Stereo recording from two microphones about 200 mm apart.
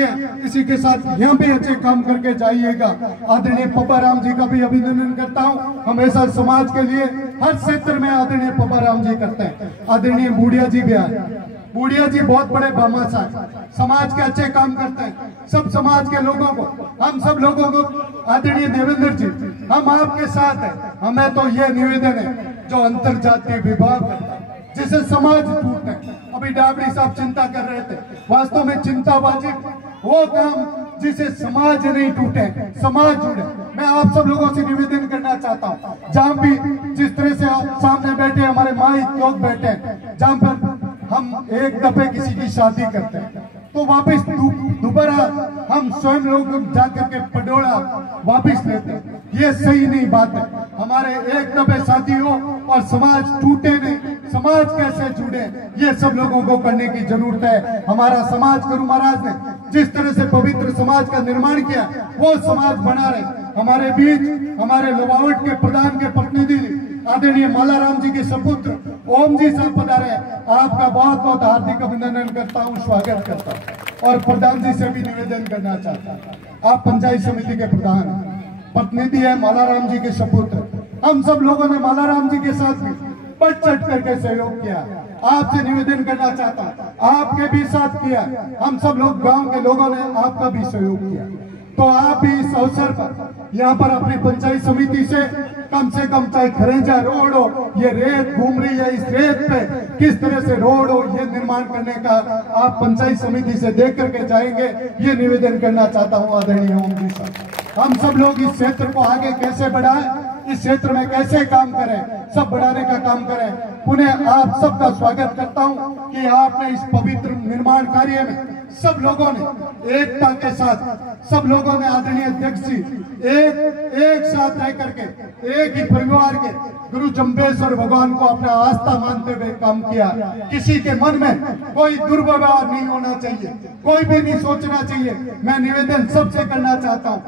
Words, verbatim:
इसी के साथ यहाँ भी अच्छे काम करके जाइएगा। आदरणीय पप्पा राम जी का भी अभिनंदन करता हूँ। हमेशा समाज के लिए हर क्षेत्र में आदरणीय पप्पा राम जी करते हैं। आदरणीय बूढ़िया जी भी आए। बूढ़िया जी बहुत बड़े भामाशा है, समाज के अच्छे काम करते हैं। सब समाज के लोगों को, हम सब लोगों को, आदरणीय देवेंद्र जी, हम आपके साथ हैं। हमें तो ये निवेदन है, जो अंतरजातीय विभाग जिसे समाज टूट है, अभी डाबरी साहब चिंता कर रहे थे, वास्तव में चिंता वाजिब वो काम जिसे समाज नहीं टूटे, समाज जुड़े। मैं आप सब लोगों से निवेदन करना चाहता हूँ, जहाँ भी जिस तरह से आप सामने बैठे हमारे माई लोग बैठे हैं, जहाँ पर हम एक दफे किसी की शादी करते हैं तो वापस दोबारा हम स्वयं लोग जाकर के पडोला वापस लेते हैं, ये सही नहीं बात है। हमारे एक दफे शादी हो और समाज टूटे नहीं, समाज कैसे जुड़े, ये सब लोगों को करने की जरूरत है। हमारा समाज गुरु महाराज ने जिस तरह से पवित्र समाज का निर्माण किया, वो समाज बना रहे। हमारे बीच हमारे लोवावट के प्रधान के प्रतिनिधि आदरणीय मालाराम जी के सपुत्र ओम जी साहब पधारे, आपका बहुत बहुत हार्दिक अभिनंदन करता हूँ, स्वागत करता हूँ। और प्रधान जी से भी निवेदन करना चाहता हूँ, आप पंचायत समिति के प्रधान प्रतिनिधि है, मालाराम जी के सपुत्र। हम सब लोगों ने मालाराम जी के साथ भी बढ़ चढ़ करके सहयोग किया। आपसे निवेदन करना चाहता हूँ, आपके भी साथ किया, हम सब लोग गांव के लोगों ने आपका भी सहयोग किया। तो आप भी इस अवसर पर यहाँ पर अपनी पंचायत समिति से कम से कम, चाहे खरेंजा रोड हो, ये रेत घूम रही है, इस रेत पे किस तरह से रोड हो, ये निर्माण करने का आप पंचायत समिति से देख करके जाएंगे, ये निवेदन करना चाहता हूँ आदरणीय ओम जी साहब। हम सब लोग इस क्षेत्र को आगे कैसे बढ़ाएं, इस क्षेत्र में कैसे काम करें, सब बढ़ाने का काम करें। पुनः आप सबका स्वागत करता हूं कि आपने इस पवित्र निर्माण कार्य में सब लोगों ने एकता के साथ, सब लोगों ने आदरणीय अध्यक्ष जी एक एक साथ रह करके एक ही परिवार के गुरु जम्बेश्वर भगवान को अपना आस्था मानते हुए काम किया। किसी के मन में कोई दुर्व्यवहार नहीं होना चाहिए, कोई भी नहीं सोचना चाहिए। मैं निवेदन सबसे करना चाहता हूँ,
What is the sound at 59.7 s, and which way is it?
A man's voice, 50° right (ahead or behind).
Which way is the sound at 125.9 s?
45° right (ahead or behind).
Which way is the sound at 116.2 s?
40° right (ahead or behind).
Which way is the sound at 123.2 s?
50° right (ahead or behind).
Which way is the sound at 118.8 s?
50° right (ahead or behind).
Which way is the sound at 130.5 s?
45° right (ahead or behind).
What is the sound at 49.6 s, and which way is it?
A man's voice, 50° right (ahead or behind).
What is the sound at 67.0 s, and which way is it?
A man's voice, 50° right (ahead or behind).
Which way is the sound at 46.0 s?
45° right (ahead or behind).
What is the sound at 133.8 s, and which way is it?
A man's voice, 45° right (ahead or behind).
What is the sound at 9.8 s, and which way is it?
A man's voice, 45° right (ahead or behind).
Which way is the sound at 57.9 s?
25° right (ahead or behind).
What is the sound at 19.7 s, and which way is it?
A man's voice, 50° right (ahead or behind).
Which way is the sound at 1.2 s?
50° right (ahead or behind).